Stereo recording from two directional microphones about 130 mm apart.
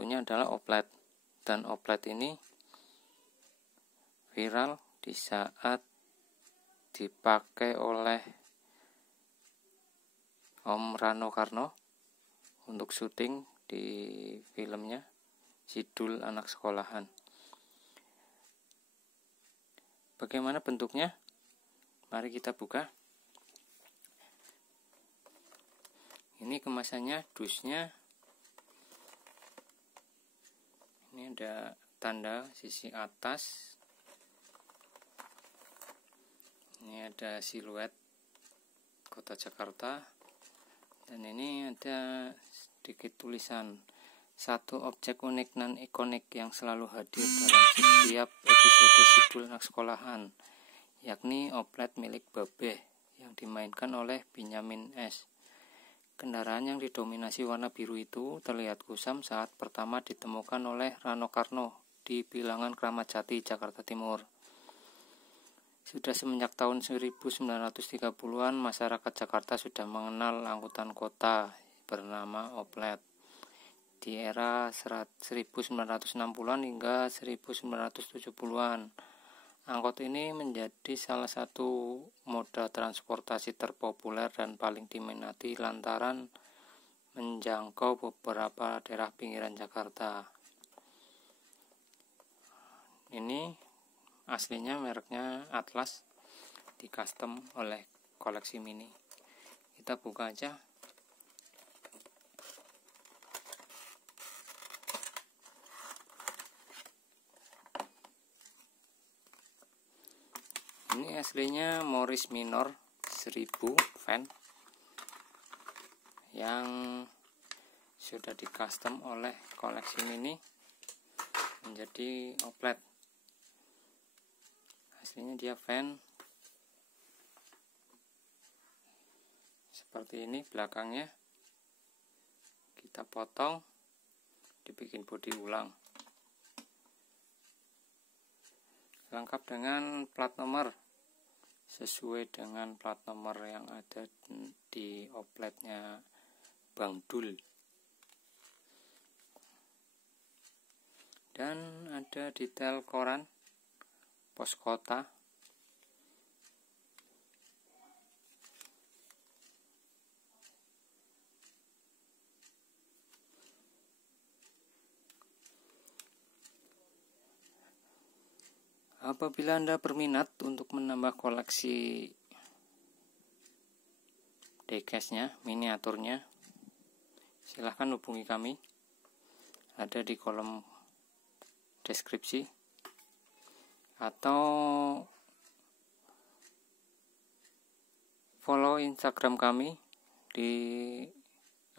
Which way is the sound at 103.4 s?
Centre (ahead or behind).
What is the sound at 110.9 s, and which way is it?
Speech, 15° left (ahead or behind).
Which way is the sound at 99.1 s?
5° left (ahead or behind).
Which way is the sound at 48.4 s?
70° right (ahead or behind).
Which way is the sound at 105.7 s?
10° left (ahead or behind).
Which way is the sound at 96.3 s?
10° left (ahead or behind).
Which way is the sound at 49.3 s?
15° left (ahead or behind).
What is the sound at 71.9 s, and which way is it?
Speech, 10° left (ahead or behind).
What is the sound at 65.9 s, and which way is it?
Speech, 15° left (ahead or behind).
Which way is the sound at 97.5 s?
10° left (ahead or behind).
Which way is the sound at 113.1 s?
25° left (ahead or behind).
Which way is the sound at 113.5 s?
25° left (ahead or behind).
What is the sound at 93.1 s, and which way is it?
Speech, 10° left (ahead or behind).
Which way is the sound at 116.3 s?
25° left (ahead or behind).